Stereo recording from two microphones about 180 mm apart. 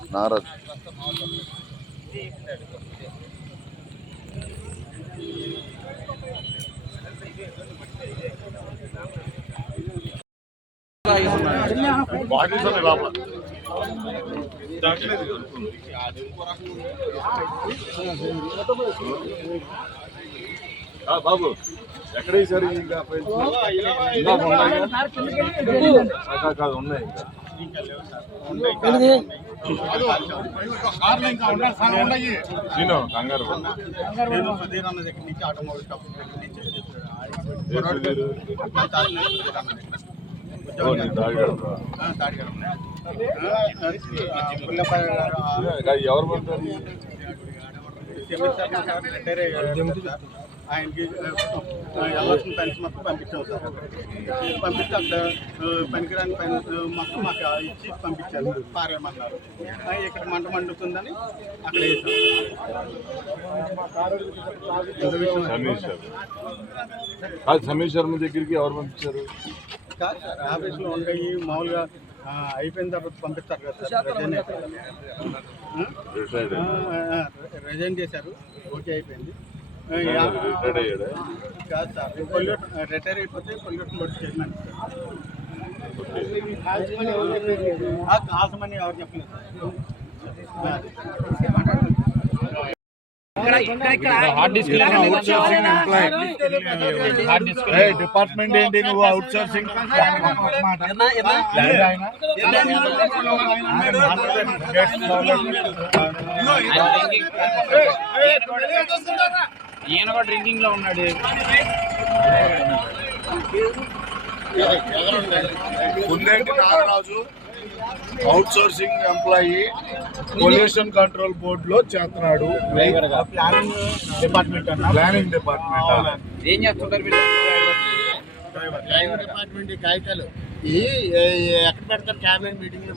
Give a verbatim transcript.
नारद బాబు ఎక్కడ సరే ఇంకా కాదు ఉన్నాయి నేను కంగారు ఎవరు పడతారు ఆయనకి వెళ్ళాల్సిన పని మొత్తం పంపించాం సార్. పంపిస్తే అక్కడ పనికిరాని పని మొత్తం మాకు ఇచ్చి పంపించారు, పారేయమన్నారు. ఇక్కడ మంట మండుతుందని అక్కడ వేసాం. సమీర్ శర్మ దగ్గరికి ఎవరు పంపించారు? కాదు సార్, ఆఫీస్లో ఉంటాయి మామూలుగా అయిపోయిన తర్వాత పంపిస్తారు కదా సార్. రిజైన్ చేశారు, ఓకే అయిపోయింది. కాదు సార్, రిటైర్ అయిపోతే పొల్యూషన్ బోర్డు చైర్మన్. కాల్సమని ఎవరు చెప్పలేదు సార్. డిపార్ట్మెంట్ ఏంటి నువ్వు? అవుట్ సోర్సింగ్ ఈయన కూడా డ్రింకింగ్ లో ఉన్నాడు. కుందేటి Nagaraju out sourcing employee pollution control board లో చేస్తున్నాడు. ప్లానింగ్ డిపార్ట్మెంట్ ప్లానింగ్ డిపార్ట్మెంట్ ఏం చేస్తుంటారు మీరు? డిపార్ట్మెంట్ కాగితాలు ఎక్కడ పెడతారు? Cabinet meeting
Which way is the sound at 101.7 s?
35° left (ahead or behind).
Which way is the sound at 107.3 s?
25° left (ahead or behind).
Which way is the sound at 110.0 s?
10° right (ahead or behind).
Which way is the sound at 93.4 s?
70° left (ahead or behind).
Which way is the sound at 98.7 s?
40° left (ahead or behind).